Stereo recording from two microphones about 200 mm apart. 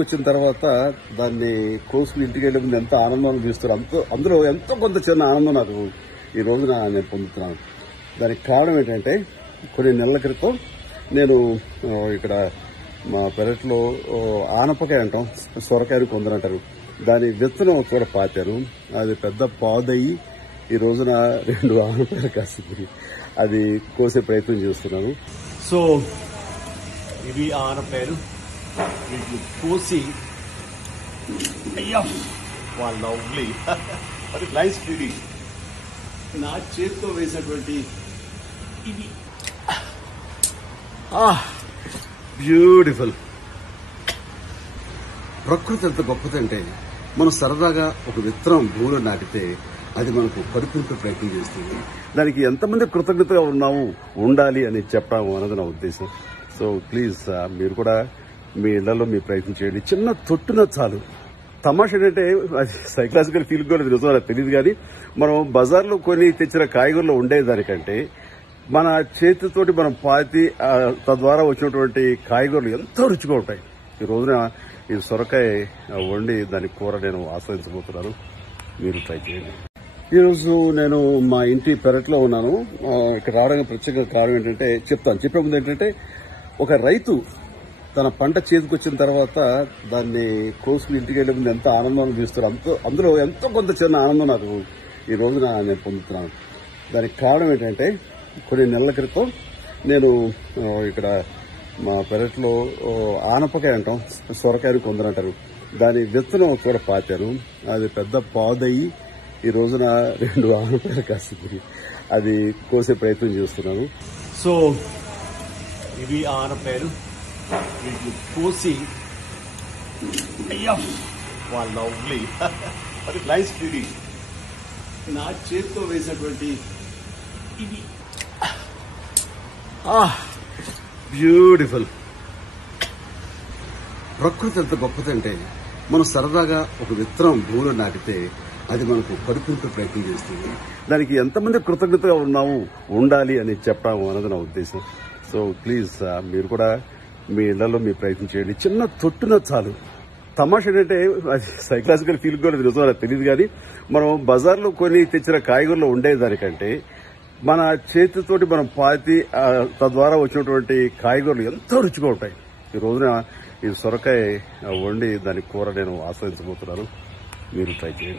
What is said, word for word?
వచ్చిన తర్వాత దాన్ని కోసుకుని ఇంటికి వెళ్ళే ముందు ఎంత ఆనందం అనిపిస్తారు. అంత అందులో ఎంతో కొంత చిన్న ఆనందం నాకు ఈ రోజున నేను పొందుతున్నాను. దానికి కారణం ఏంటంటే కొన్ని నెలల క్రితం నేను ఇక్కడ మా పెరట్లో ఆనపకాయ అంటాం, సొరకాయని కొందరంటారు, దాని విత్తనం కూడా పాతాను. అది పెద్ద పాదయ్యి ఈ రోజున రెండు ఆనపకాయలు కాసింది. అది కోసే ప్రయత్నం చేస్తున్నాను. సో ఇవి ఆనపకాయలు, వీటిని కోసి అయ్యా వాళ్ళ లవ్లీ అది నైస్ ఫీడింగ్. నా చేతితో వేసినటువంటి ఇది బ్యూటిఫుల్. ప్రకృతి ఎంత గొప్పదంటే మనం సరదాగా ఒక విత్తనం భూమిలో నాటితే అది మనకు పరిపూర్ణ ప్రయత్నం చేస్తుంది. దానికి ఎంతమంది కృతజ్ఞతగా ఉన్నాము ఉండాలి అని చెప్పడం అన్నది నా ఉద్దేశం. సో ప్లీజ్ మీరు కూడా మీ ఇళ్లలో మీ ప్రయత్నం చేయండి. చిన్న తొట్టున చాలు. తమాషా ఏంటంటే అది సైకలాజికల్ ఫీల్ కూడా నిజం నాకు తెలియదు, కానీ మనం బజార్లో కొని తెచ్చిన కాయగూరలో ఉండేదానికంటే మన చేతితోటి మనం పాతి తద్వారా వచ్చినటువంటి కాయగూరలు ఎంతో రుచిగా ఉంటాయి. ఈ రోజున ఈ సొరకాయ వండి దాని కూర నేను ఆస్వాదించబోతున్నాను. మీరు ట్రై చేయండి. ఈరోజు నేను మా ఇంటి పెరట్లో ఉన్నాను. ఇక్కడ రావడానికి ప్రత్యేక కారణం ఏంటంటే చెప్తాను. చెప్పే ముందు ఏంటంటే ఒక రైతు తన పంట చేతికి వచ్చిన తర్వాత దాన్ని కోసుకుని ఇంటికి వెళ్ళే ముందు ఎంత ఆనందం అనిపిస్తారు. అంత అందులో ఎంతో కొంత చిన్న ఆనందం నాకు ఈ రోజున నేను పొందుతున్నాను. దానికి కారణం ఏంటంటే కొన్ని నెలల క్రితం నేను ఇక్కడ మా పెరట్లో ఆనపకాయ అంటాం, సొరకాయని కొందరంటారు, దాని విత్తనం కూడా పాతాను. అది పెద్ద పాదయ్యి ఈ రోజున రెండు ఆనపకాయలు కాసింది. అది కోసే ప్రయత్నం చేస్తున్నాను. సో ఇవి ఆనపకాయలు, వీటిని కోసి అయ్యా వాళ్ళ లవ్లీ అది నైస్ ఫీడింగ్. నా చేతితో వేసినటువంటి ఇది బ్యూటిఫుల్. ప్రకృతి ఎంత గొప్పదంటే మనం సరదాగా ఒక విత్తనం భూమిలో నాటితే అది మనకు పరిపూర్ణ ప్రయత్నం చేస్తుంది. దానికి ఎంతమంది కృతజ్ఞతగా ఉన్నాము ఉండాలి అని చెప్పడం అన్నది నా ఉద్దేశం. సో ప్లీజ్ మీరు కూడా మీ ఇళ్లలో మీ ప్రయత్నం చేయండి. చిన్న తొట్టున చాలు. తమాషా ఏంటంటే అది సైకలాజికల్ ఫీల్ కూడా నిజం నాకు తెలియదు, కానీ మనం బజార్లో కొని తెచ్చిన కాయగూరలో ఉండేదానికంటే మన చేతితోటి మనం పాతి తద్వారా వచ్చినటువంటి కాయగూరలు ఎంతో రుచిగా ఉంటాయి. ఈ రోజున ఈ సొరకాయ వండి దాని కూర నేను ఆస్వాదించబోతున్నాను. మీరు ట్రై చేయండి.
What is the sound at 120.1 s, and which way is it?
Speech, centre (ahead or behind).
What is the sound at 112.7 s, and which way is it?
Speech, 60° left (ahead or behind).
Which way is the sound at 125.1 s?
Centre (ahead or behind).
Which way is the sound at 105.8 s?
55° left (ahead or behind).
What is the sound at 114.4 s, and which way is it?
Speech, 35° right (ahead or behind).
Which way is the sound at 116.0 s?
Centre (ahead or behind).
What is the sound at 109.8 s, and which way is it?
Speech, 55° left (ahead or behind).